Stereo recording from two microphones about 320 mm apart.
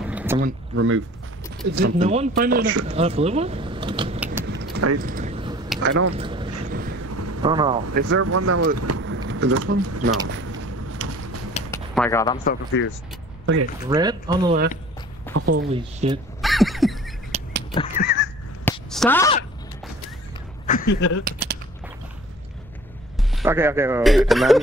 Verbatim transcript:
Someone remove. Did something. No one find enough, enough live one? I, I don't, I don't know. Is there one that was, is this one? No. My God, I'm so confused. Okay, red on the left. Holy shit. Stop! Okay, okay, wait, wait. And then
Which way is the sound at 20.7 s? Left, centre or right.
Left.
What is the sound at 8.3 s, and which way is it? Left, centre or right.
Speech, right.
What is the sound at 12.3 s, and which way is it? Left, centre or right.
Speech, left.